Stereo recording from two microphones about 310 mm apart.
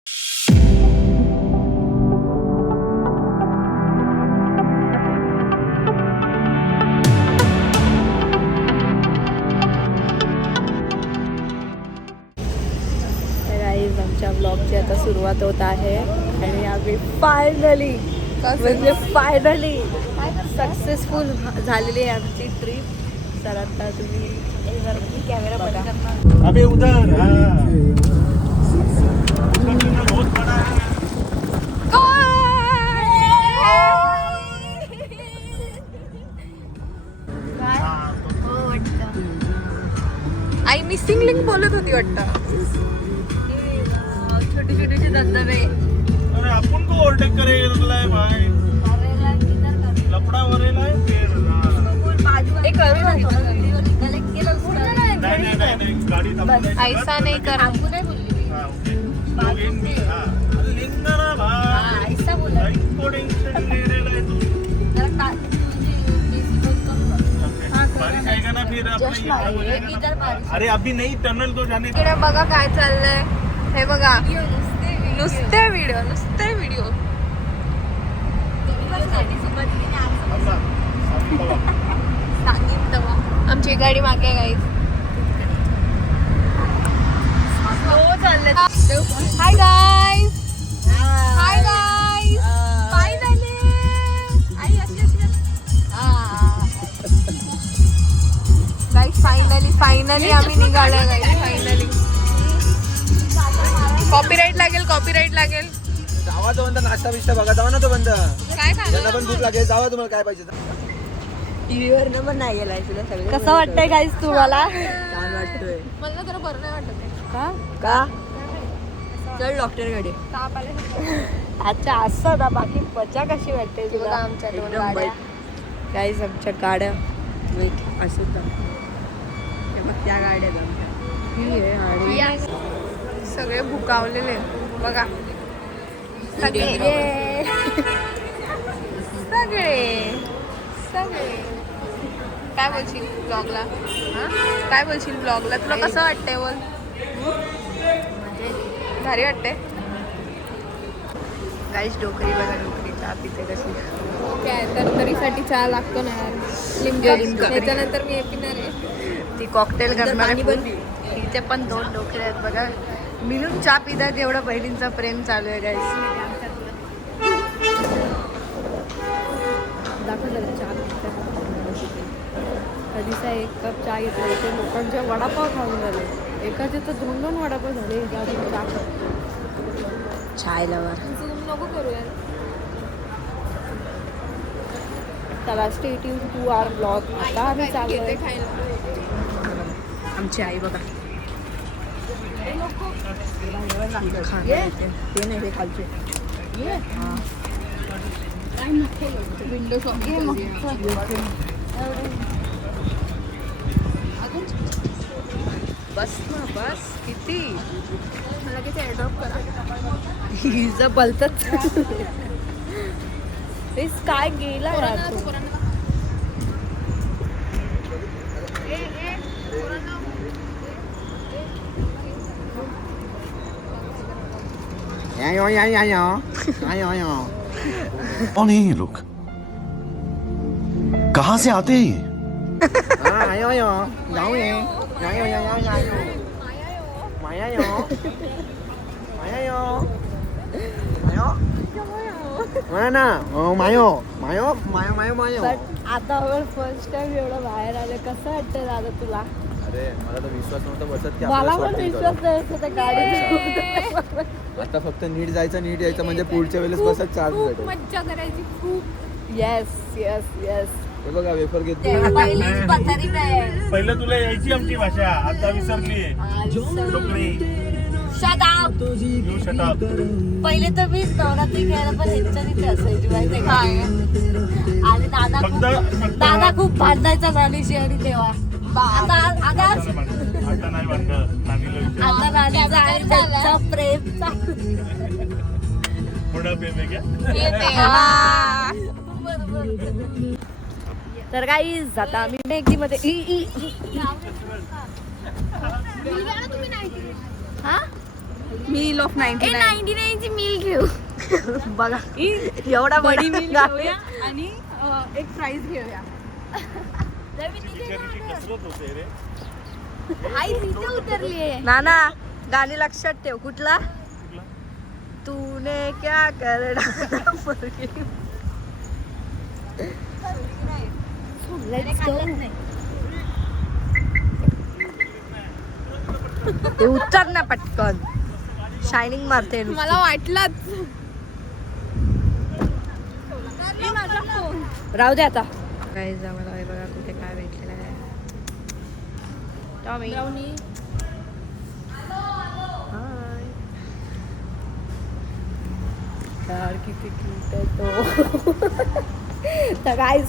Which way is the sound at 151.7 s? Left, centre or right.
Centre.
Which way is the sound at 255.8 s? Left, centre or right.
Centre.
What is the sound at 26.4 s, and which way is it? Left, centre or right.
Speech, centre.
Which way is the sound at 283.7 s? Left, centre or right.
Centre.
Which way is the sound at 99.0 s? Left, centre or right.
Centre.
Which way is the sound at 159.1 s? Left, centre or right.
Centre.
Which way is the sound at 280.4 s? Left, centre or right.
Centre.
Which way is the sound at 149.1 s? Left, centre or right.
Centre.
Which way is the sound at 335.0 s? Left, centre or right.
Centre.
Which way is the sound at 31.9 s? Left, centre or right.
Centre.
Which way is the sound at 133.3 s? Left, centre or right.
Centre.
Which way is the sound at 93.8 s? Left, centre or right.
Centre.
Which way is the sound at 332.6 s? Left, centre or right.
Centre.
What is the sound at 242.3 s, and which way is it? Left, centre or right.
Speech, centre.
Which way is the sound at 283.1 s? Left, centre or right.
Centre.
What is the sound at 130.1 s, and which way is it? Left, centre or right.
Speech, left.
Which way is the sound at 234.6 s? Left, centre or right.
Left.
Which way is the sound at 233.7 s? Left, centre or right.
Left.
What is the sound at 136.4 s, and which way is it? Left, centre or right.
Speech, centre.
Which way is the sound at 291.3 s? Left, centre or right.
Centre.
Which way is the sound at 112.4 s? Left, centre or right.
Centre.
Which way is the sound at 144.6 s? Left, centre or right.
Centre.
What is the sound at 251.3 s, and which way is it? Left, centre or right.
Speech, centre.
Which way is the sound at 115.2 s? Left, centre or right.
Centre.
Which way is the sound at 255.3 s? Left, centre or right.
Centre.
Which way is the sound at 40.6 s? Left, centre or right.
Centre.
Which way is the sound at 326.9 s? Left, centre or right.
Centre.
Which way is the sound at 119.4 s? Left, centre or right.
Centre.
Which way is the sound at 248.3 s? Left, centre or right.
Centre.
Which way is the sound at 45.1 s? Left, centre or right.
Left.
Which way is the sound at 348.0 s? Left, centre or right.
Centre.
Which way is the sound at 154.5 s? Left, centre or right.
Centre.